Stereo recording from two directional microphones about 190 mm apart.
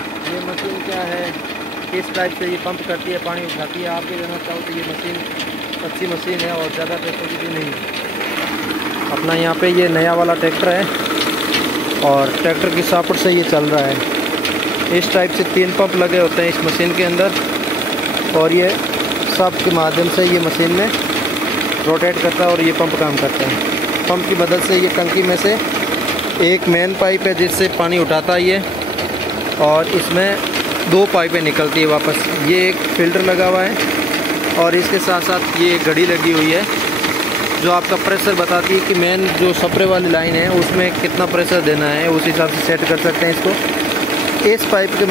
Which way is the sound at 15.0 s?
10° left (ahead or behind).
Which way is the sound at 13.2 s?
20° left (ahead or behind).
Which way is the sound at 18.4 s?
15° left (ahead or behind).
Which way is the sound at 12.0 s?
Centre (ahead or behind).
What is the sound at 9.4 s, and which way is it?
Speech, 5° left (ahead or behind).